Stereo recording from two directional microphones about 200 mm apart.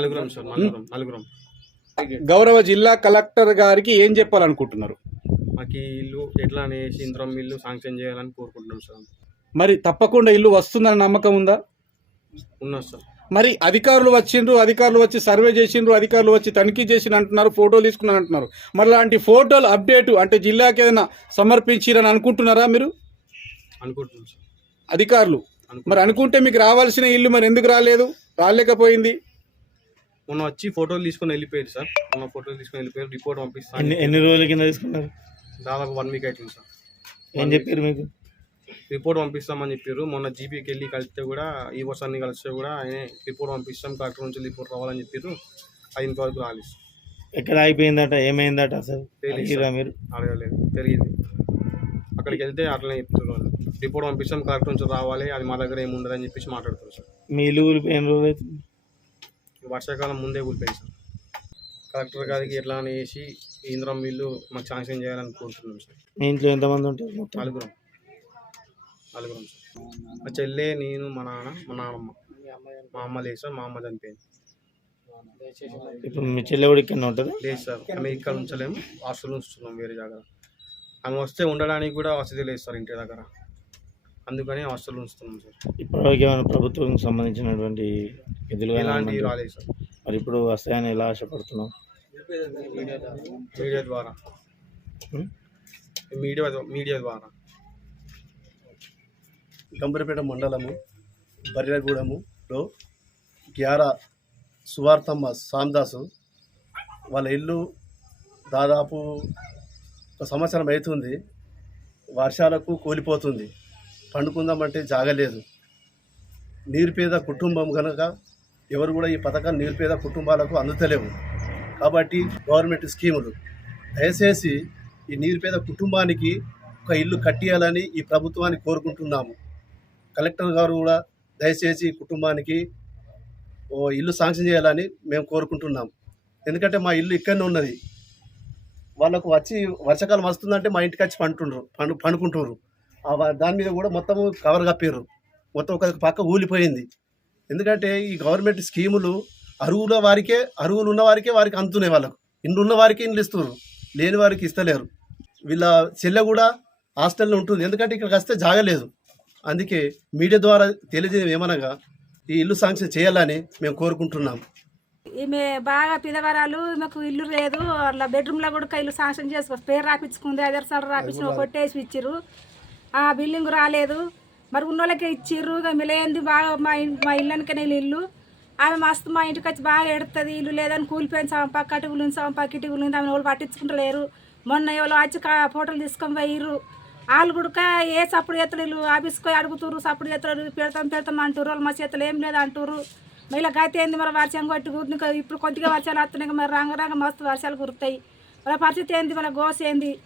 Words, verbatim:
గౌరవ జిల్లా కలెక్టర్ గారికి ఏం చెప్పాలనుకుంటున్నారు? మాకు ఇల్లు ఎట్లా అనేసి ఇంద్రం ఇల్లు శాంక్షన్ చేయాలని కోరుకుంటున్నాం సార్. మరి తప్పకుండా ఇల్లు వస్తుందన్న నమ్మకం ఉందా? ఉన్నా సార్. మరి అధికారులు వచ్చిండ్రు, అధికారులు వచ్చి సర్వే చేసిండ్రు, అధికారులు వచ్చి తనిఖీ చేసిన అంటున్నారు, ఫోటోలు తీసుకున్నారు అంటున్నారు. మరి అలాంటి ఫోటోలు అప్డేట్ అంటే జిల్లాకి ఏదైనా సమర్పించారని అనుకుంటున్నారా మీరు? అనుకుంటున్నాం సార్. అధికారులు మరి అనుకుంటే మీకు రావాల్సిన ఇల్లు మరి ఎందుకు రాలేదు, రాలేకపోయింది? మొన్న వచ్చి ఫోటోలు తీసుకుని వెళ్ళిపోయారు సార్. మొన్న ఫోటోలు తీసుకుని వెళ్ళిపోయారు, రిపోర్ట్ పంపిస్తాను. ఎన్ని రోజుల కింద తీసుకున్నారు? దాదాపు వన్ వీక్ అవుతుంది సార్. ఏం చెప్పారు మీకు? రిపోర్ట్ పంపిస్తామని చెప్పారు. మొన్న జీపీకి వెళ్ళి కలిస్తే కూడా, ఈ వర్షాన్ని కలిస్తే కూడా ఆయన రిపోర్ట్ పంపిస్తాం, కలెక్టర్ నుంచి రిపోర్ట్ రావాలని చెప్పారు. అది ఇంతవరకు రాలేదు. ఎక్కడ అయిపోయిందట, ఏమైందట అసలు తెలియదు? మీరు అడగలేదు, తెలియదు. అక్కడికి వెళ్తే అట్లనే చెప్తున్నారు, రిపోర్ట్ పంపిస్తాం, కలెక్టర్ నుంచి రావాలి, అది మా దగ్గర ఏమి ఉండదు అని చెప్పేసి మాట్లాడుతున్నారు సార్. మీ ఇల్లు కూలిపోయిన రోజు అవుతుంది? వర్షాకాలం ముందే కూలిపోయింది సార్. కలెక్టర్ గారికి ఎట్లా అనేసి ఇంద్రం ఇల్లు మాకు శాంక్షన్ చేయాలని కోరుతున్నాం సార్. మీ ఇంట్లో ఎంతమంది ఉంటారు? నలుగురం. నలుగురం సార్. మా చెల్లె, నేను, మా నాన్న, మా నాన్నమ్మ. మా అమ్మ లేదు సార్, మా అమ్మ చనిపోయింది. ఇప్పుడు మీ చెల్లె కూడా ఇక్కడ ఉంటుంది? లేదు సార్, మేము ఇక్కడ ఉంచలేము, హాస్టల్ ఉంచుతున్నాం వేరే జాగ్రత్త. ఆమె వస్తే ఉండడానికి కూడా వసతి లేదు సార్ ఇంటి దగ్గర, అందుకని హాస్టల్ ఉంచుతున్నాం సార్. ఇప్పటివరకు ఏమైనా ప్రభుత్వం సంబంధించినటువంటి నిధులు ఎలాంటివి రాలేదు సార్. మరి ఇప్పుడు వస్తాయని ఎలా ఆశపడుతున్నాం? మీడియా ద్వారా మీడియా మీడియా ద్వారా గంభీరపేట మండలము బర్రెగూడెములో గ్యారా సువార్తమ్మ సాందాసు వాళ్ళ ఇల్లు దాదాపు ఒక సంవత్సరం అవుతుంది, వర్షాలకు కూలిపోతుంది. పండుకుందామంటే జాగలేదు. నిరుపేద కుటుంబం కనుక ఎవరు కూడా ఈ పథకం నిరుపేద కుటుంబాలకు అందుతలేవు. కాబట్టి గవర్నమెంట్ స్కీములు దయచేసి ఈ నిరుపేద కుటుంబానికి ఒక ఇల్లు కట్టియాలని ఈ ప్రభుత్వాన్ని కోరుకుంటున్నాము. కలెక్టర్ గారు కూడా దయచేసి కుటుంబానికి ఓ ఇల్లు శాంక్షన్ చేయాలని మేము కోరుకుంటున్నాం. ఎందుకంటే మా ఇల్లు ఇక్కడనే ఉన్నది. వాళ్ళకు వచ్చి వర్షాకాలం వస్తుందంటే మా ఇంటికి వచ్చి పండుకుంటారు పండు పండుకుంటారు దాని మీద కూడా మొత్తం కవర్ కప్పారు, మొత్తం ఒక పక్క ఊలిపోయింది. ఎందుకంటే ఈ గవర్నమెంట్ స్కీములు అరువుల వారికే, అరువులు ఉన్న వారికే వారికి అందుతున్నాయి. వాళ్ళకు ఇండ్లు ఉన్న వారికి ఇండ్లు ఇస్తున్నారు, లేని వారికి ఇస్తలేరు. వీళ్ళ చెల్లె కూడా హాస్టల్లో ఉంటుంది, ఎందుకంటే ఇక్కడికి వస్తే జాగలేదు. అందుకే మీడియా ద్వారా తెలియజేయడం ఏమనగా ఈ ఇల్లు శాంక్షన్ చేయాలని మేము కోరుకుంటున్నాం. ఈమె బాగా పిల్లవరాలు, మాకు ఇల్లు లేదు, అలా బెడ్రూమ్లో కూడా ఇల్లు శాంక్షన్ చేసి పేరు రాపించుకుంది, ఐదారు సార్లు రాపించిన కొట్టేసి ఇచ్చిర్రు, ఆ బిల్డింగ్ రాలేదు. మరి ఉన్నోళ్ళకే ఇచ్చిర్రు, మిలేంది బాగా మా మా ఇల్లు అనుకనే ఇల్లు. ఆమె మస్తు మా ఇంటికి వచ్చి బాగా ఎడుతుంది, ఇల్లు లేదని కూలిపోయింది, సగం పక్కటి గురించి సగం పక్కటి గురించి ఆమె వాళ్ళు పట్టించుకుంటలేరు. మొన్న ఎవరో వచ్చి ఫోటోలు తీసుకొని పోయిర్రు, వాళ్ళు కూడా ఏ సప్పుడు చేతులు వీళ్ళు ఆఫీస్కి అడుగుతుర్రు, సప్పుడు చేతులు పెడతాం పెడతాం అంటారు, వాళ్ళు మా చేతులు ఏం లేదు అంటారు. మళ్ళీ గతి ఏంది మరి వర్షం కొట్టి ఇప్పుడు కొద్దిగా వర్షాలు వస్తున్నాయి, మరి రంగ రంగ మస్తు వర్షాలు కురుతాయి, వాళ్ళ పరిస్థితి ఏంది, వాళ్ళ గోస ఏంది?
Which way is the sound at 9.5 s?
30° right (ahead or behind).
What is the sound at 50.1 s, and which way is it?
Speech, centre (ahead or behind).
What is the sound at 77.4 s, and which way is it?
Speech, centre (ahead or behind).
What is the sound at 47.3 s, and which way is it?
Speech, 40° left (ahead or behind).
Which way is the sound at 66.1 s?
30° left (ahead or behind).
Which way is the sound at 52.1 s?
5° right (ahead or behind).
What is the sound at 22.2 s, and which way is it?
A man's voice, 30° right (ahead or behind).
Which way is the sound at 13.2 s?
30° right (ahead or behind).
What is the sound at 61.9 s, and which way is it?
Speech, 5° right (ahead or behind).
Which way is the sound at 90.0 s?
30° left (ahead or behind).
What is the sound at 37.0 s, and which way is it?
Speech, 45° left (ahead or behind).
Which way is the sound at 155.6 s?
5° left (ahead or behind).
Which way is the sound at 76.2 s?
35° left (ahead or behind).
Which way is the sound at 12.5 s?
5° right (ahead or behind).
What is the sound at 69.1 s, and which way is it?
Speech, centre (ahead or behind).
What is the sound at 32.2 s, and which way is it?
Speech, 5° right (ahead or behind).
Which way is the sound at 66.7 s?
30° left (ahead or behind).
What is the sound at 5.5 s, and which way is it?
Speech, 10° right (ahead or behind).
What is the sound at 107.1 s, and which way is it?
Speech, 5° left (ahead or behind).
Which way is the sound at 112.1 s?
5° left (ahead or behind).